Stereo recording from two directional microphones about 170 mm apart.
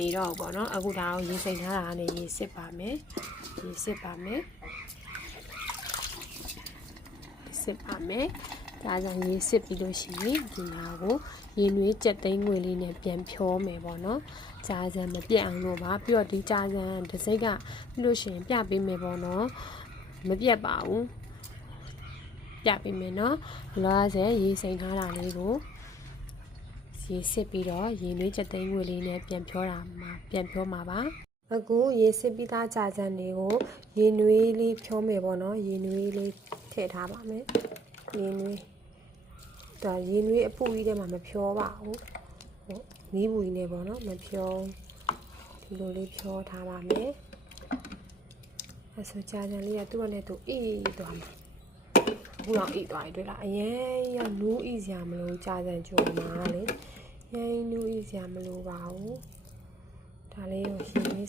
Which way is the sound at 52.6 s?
10° right (ahead or behind).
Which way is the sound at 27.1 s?
30° left (ahead or behind).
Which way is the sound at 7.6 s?
25° left (ahead or behind).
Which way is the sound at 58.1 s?
20° right (ahead or behind).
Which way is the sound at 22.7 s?
30° left (ahead or behind).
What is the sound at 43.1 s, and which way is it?
A woman's voice, 15° right (ahead or behind).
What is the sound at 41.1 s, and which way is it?
A woman's voice, 15° right (ahead or behind).